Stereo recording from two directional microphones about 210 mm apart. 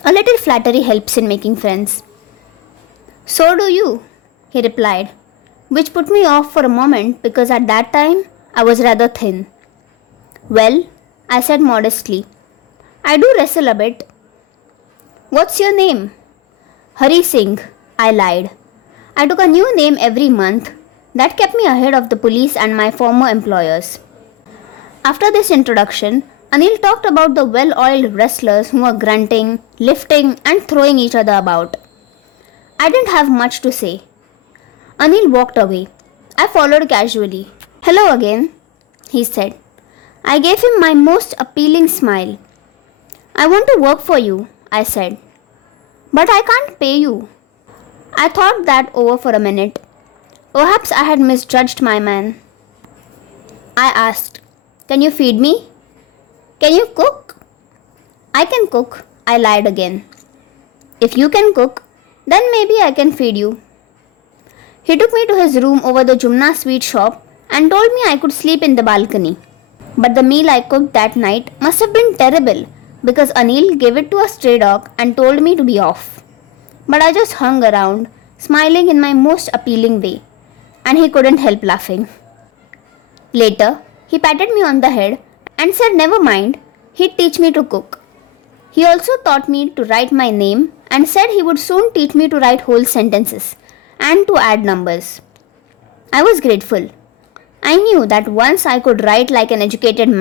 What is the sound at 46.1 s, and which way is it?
Speech, 55° left (ahead or behind).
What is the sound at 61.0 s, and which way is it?
A woman's voice, 55° left (ahead or behind).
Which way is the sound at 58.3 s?
50° left (ahead or behind).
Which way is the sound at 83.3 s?
50° left (ahead or behind).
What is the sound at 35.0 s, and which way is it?
A woman's voice, 50° left (ahead or behind).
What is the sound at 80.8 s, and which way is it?
Speech, 50° left (ahead or behind).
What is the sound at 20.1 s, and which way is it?
A woman's voice, 50° left (ahead or behind).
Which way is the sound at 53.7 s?
50° left (ahead or behind).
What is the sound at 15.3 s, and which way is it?
A woman's voice, 50° left (ahead or behind).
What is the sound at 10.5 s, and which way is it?
A woman's voice, 55° left (ahead or behind).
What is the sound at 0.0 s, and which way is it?
A woman's voice, 50° left (ahead or behind).